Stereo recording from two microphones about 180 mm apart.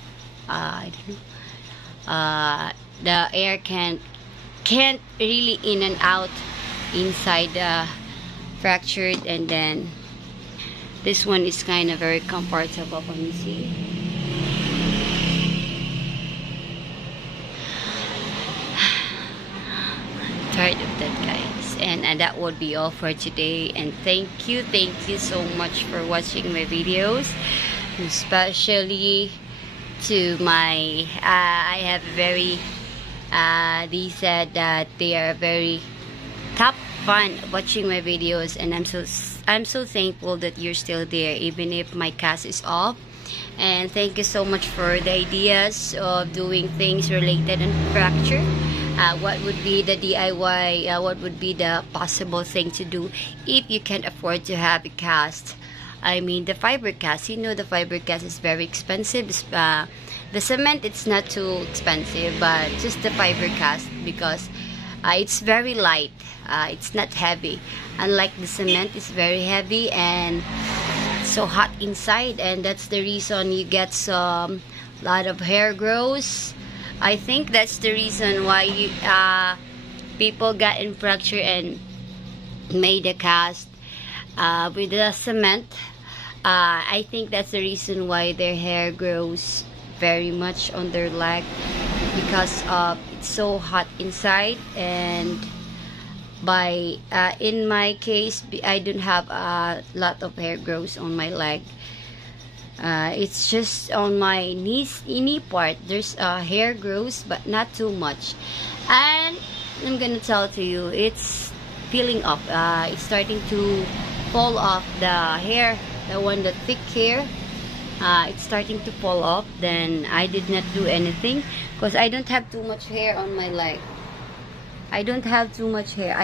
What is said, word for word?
uh, uh, the air can't can't really in and out inside the fractured, and then this one is kind of very comfortable. Let me see. Tired of that, guys. And, and that would be all for today. And thank you, thank you so much for watching my videos, especially to my. Uh, I have very. Uh, they said that they are very top fun watching my videos, and I'm so I'm so thankful that you're still there even if my cast is off. And thank you so much for the ideas of doing things related and fracture. Uh, what would be the D I Y, uh, what would be the possible thing to do if you can't afford to have a cast. I mean the fiber cast, you know the fiber cast is very expensive. Uh, the cement, it's not too expensive, but just the fiber cast, because uh, it's very light, uh, it's not heavy. Unlike the cement, it's very heavy and so hot inside, and that's the reason you get some lot of hair grows. I think that's the reason why you, uh, people got in fracture and made a cast uh, with the cement. Uh, I think that's the reason why their hair grows very much on their leg, because of it's so hot inside. And by uh, in my case, I don't have a lot of hair grows on my leg. Uh, it's just on my knees, knee part. There's uh, hair grows, but not too much. And I'm gonna tell to you, it's peeling off. Uh, it's starting to fall off the hair, the one, the thick hair. Uh, it's starting to fall off. Then I did not do anything because I don't have too much hair on my leg. I don't have too much hair. I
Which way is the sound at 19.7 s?
10° left (ahead or behind).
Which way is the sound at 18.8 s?
Centre (ahead or behind).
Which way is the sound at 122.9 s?
25° left (ahead or behind).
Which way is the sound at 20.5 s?
5° left (ahead or behind).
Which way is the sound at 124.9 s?
5° right (ahead or behind).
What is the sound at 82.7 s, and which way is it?
Speech, 15° left (ahead or behind).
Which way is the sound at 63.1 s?
15° left (ahead or behind).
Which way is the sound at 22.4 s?
20° left (ahead or behind).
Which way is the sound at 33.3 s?
15° left (ahead or behind).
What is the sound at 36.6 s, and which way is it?
Speech, 10° left (ahead or behind).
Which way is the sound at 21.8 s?
Centre (ahead or behind).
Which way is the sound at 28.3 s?
20° left (ahead or behind).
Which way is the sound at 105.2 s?
15° left (ahead or behind).